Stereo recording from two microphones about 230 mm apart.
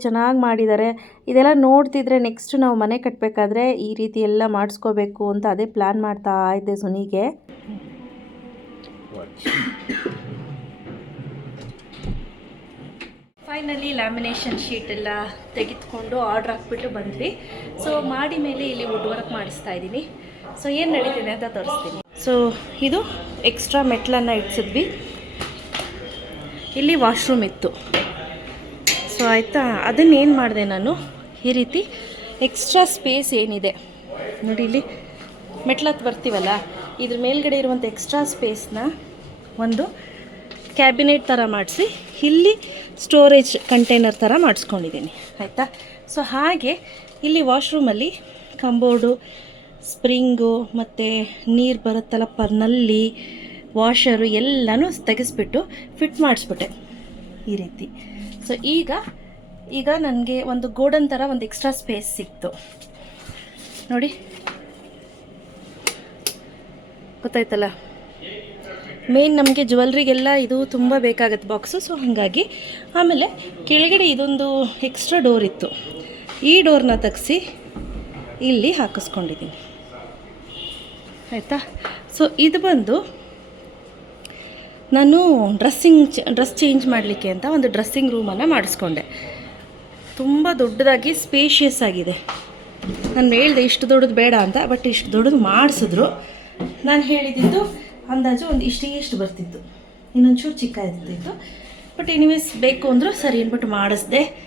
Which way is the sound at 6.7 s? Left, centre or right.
Centre.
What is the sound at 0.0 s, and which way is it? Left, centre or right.
A woman's voice, centre.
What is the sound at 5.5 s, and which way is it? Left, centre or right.
Speech, centre.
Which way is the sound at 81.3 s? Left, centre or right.
Centre.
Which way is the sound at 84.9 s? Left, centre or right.
Right.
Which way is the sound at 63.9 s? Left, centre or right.
Centre.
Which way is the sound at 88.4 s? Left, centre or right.
Centre.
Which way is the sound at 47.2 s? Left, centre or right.
Right.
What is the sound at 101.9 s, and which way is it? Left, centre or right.
A woman's voice, right.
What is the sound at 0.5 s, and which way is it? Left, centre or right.
Speech, centre.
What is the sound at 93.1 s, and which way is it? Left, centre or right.
Speech, right.